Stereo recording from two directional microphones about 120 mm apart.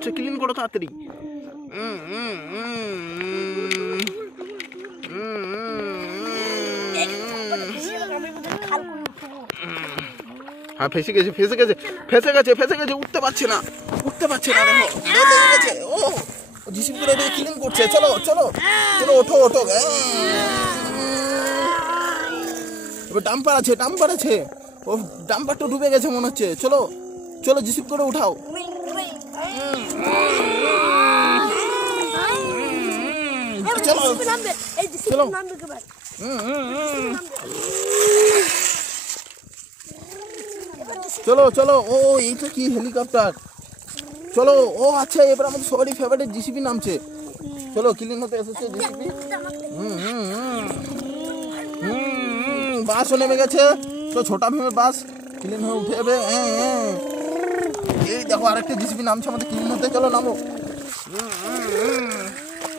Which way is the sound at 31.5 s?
20° right (ahead or behind).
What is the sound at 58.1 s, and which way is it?
Speech, 15° right (ahead or behind).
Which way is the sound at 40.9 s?
45° right (ahead or behind).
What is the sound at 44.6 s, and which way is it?
Speech, 45° right (ahead or behind).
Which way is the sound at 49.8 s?
45° right (ahead or behind).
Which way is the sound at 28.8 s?
35° right (ahead or behind).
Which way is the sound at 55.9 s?
45° right (ahead or behind).